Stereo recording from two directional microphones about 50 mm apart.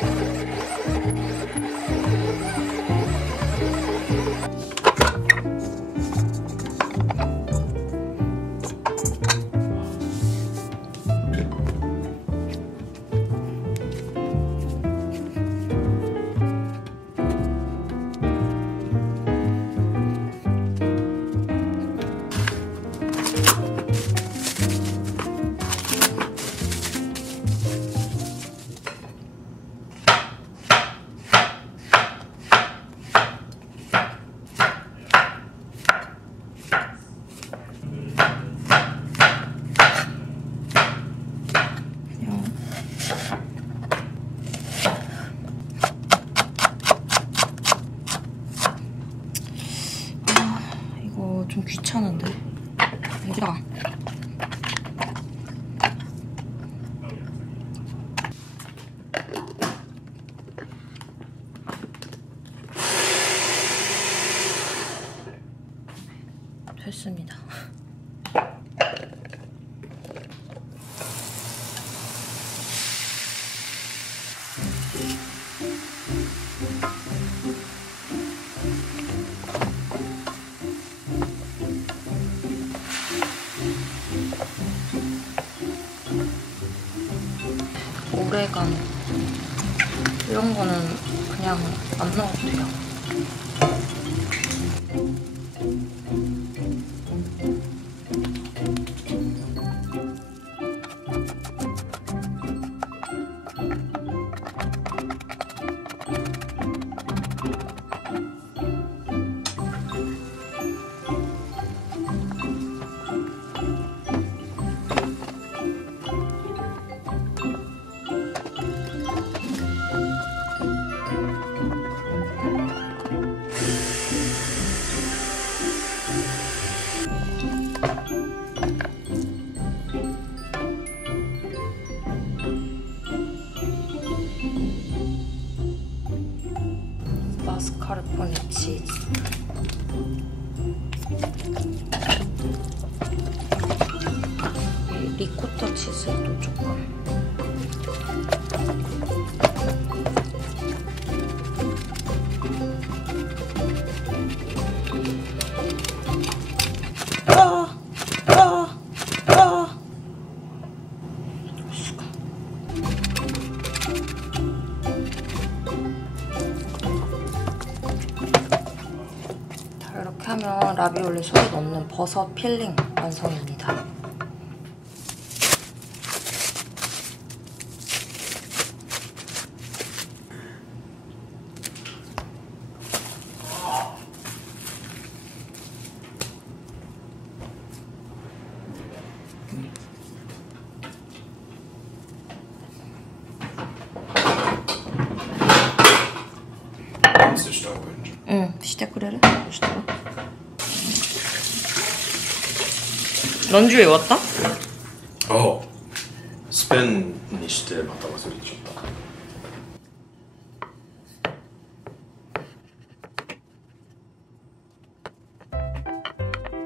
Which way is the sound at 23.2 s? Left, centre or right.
Left.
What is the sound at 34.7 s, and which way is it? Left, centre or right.
Chopping, centre.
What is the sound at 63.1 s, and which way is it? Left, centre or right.
Vehicle, right.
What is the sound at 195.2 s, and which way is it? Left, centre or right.
Dishes, right.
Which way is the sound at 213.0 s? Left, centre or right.
Centre.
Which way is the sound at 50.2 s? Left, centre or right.
Centre.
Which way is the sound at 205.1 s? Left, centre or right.
Right.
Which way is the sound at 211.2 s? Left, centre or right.
Centre.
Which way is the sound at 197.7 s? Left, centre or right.
Centre.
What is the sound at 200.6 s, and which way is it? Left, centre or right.
Water, right.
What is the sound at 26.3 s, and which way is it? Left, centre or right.
Music, centre.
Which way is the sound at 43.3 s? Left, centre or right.
Centre.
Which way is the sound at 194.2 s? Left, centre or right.
Centre.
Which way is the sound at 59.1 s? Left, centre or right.
Centre.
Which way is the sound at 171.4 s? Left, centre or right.
Centre.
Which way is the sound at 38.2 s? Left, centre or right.
Centre.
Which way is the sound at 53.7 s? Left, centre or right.
Left.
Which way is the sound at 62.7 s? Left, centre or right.
Right.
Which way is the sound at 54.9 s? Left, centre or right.
Centre.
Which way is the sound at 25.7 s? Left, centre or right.
Left.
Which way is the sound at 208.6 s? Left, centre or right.
Centre.